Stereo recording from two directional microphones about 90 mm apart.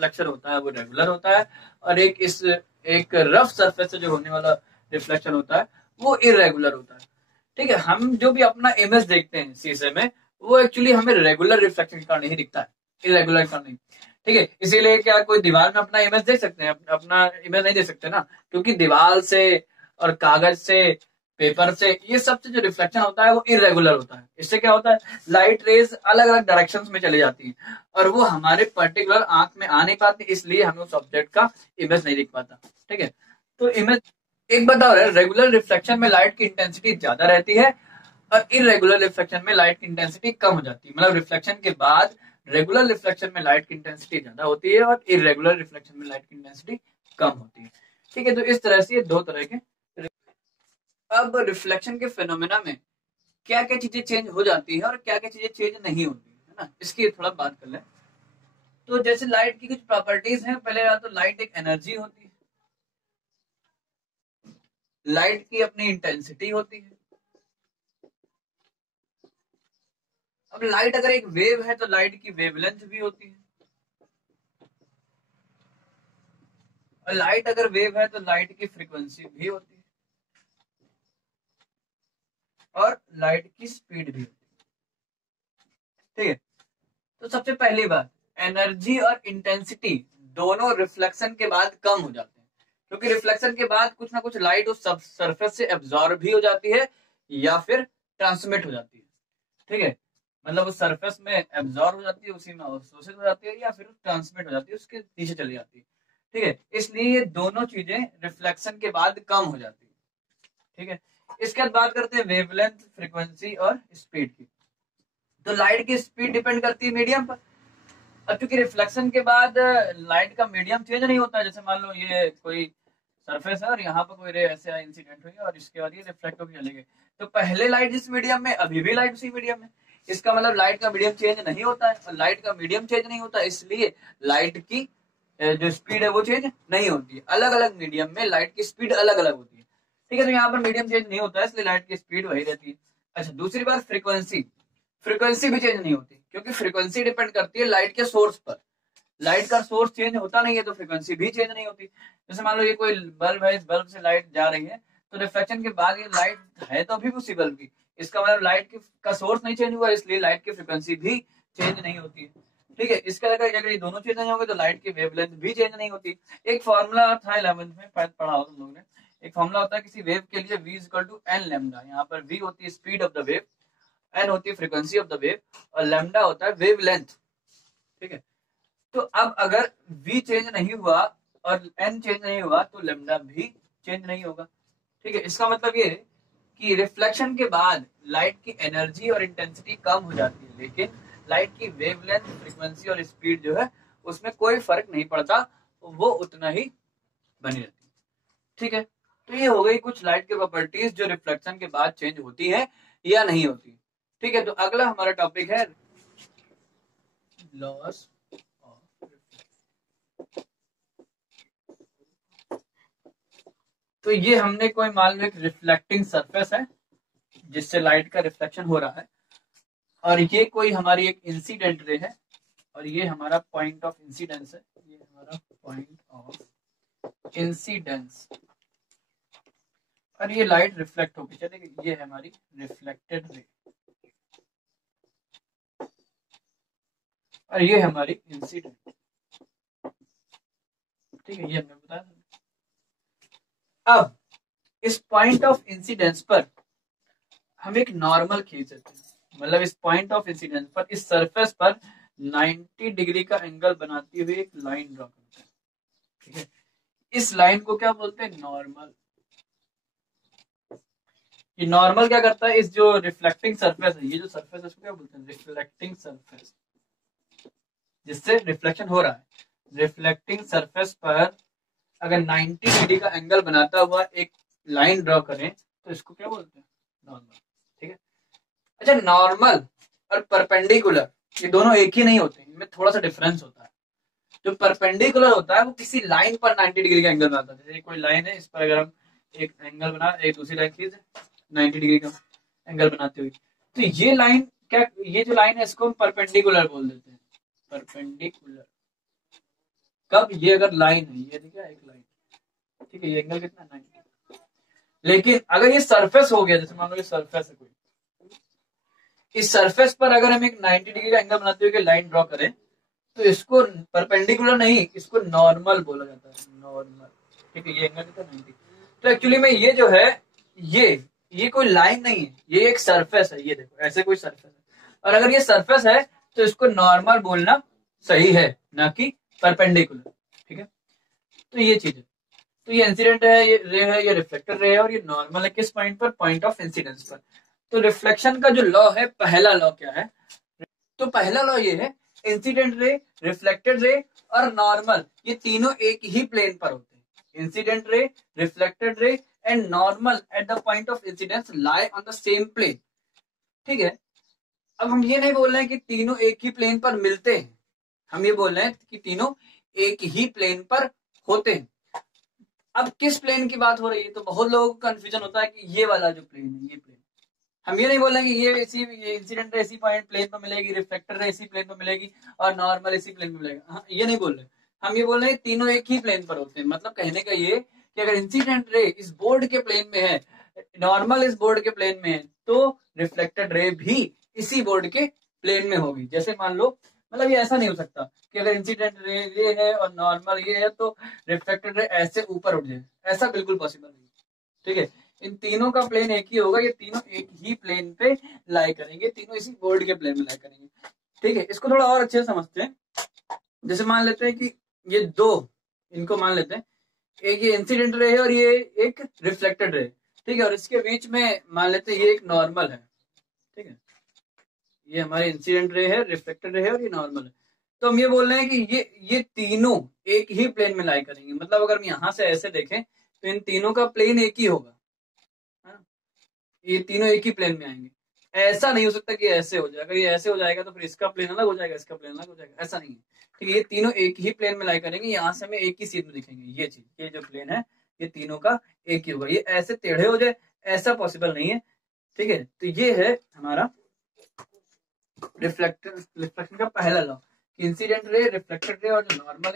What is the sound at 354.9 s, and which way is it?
Speech, 55° left (ahead or behind).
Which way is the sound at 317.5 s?
55° left (ahead or behind).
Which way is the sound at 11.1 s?
40° left (ahead or behind).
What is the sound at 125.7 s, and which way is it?
Speech, 30° left (ahead or behind).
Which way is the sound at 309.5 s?
35° left (ahead or behind).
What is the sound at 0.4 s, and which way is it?
Speech, 40° left (ahead or behind).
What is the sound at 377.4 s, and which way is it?
Speech, 40° left (ahead or behind).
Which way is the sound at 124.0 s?
35° left (ahead or behind).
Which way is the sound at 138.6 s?
Centre (ahead or behind).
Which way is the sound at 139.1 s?
40° left (ahead or behind).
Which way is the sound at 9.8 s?
40° left (ahead or behind).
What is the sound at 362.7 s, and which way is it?
Speech, 60° left (ahead or behind).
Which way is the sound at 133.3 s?
Centre (ahead or behind).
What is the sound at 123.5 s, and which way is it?
Speech, 20° left (ahead or behind).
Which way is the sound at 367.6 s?
50° left (ahead or behind).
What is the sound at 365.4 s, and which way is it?
Speech, 45° left (ahead or behind).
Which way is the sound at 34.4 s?
30° left (ahead or behind).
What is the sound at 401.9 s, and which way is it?
Speech, 45° left (ahead or behind).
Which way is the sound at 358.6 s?
55° left (ahead or behind).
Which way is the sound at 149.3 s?
30° left (ahead or behind).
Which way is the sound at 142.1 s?
25° left (ahead or behind).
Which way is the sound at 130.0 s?
30° left (ahead or behind).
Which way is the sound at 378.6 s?
50° left (ahead or behind).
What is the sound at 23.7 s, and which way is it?
A man's voice, 35° left (ahead or behind).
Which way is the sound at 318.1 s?
40° left (ahead or behind).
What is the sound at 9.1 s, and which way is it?
Speech, 25° left (ahead or behind).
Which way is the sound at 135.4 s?
25° left (ahead or behind).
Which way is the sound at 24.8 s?
45° left (ahead or behind).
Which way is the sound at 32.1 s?
45° left (ahead or behind).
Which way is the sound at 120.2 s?
35° left (ahead or behind).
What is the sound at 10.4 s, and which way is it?
Speech, 30° left (ahead or behind).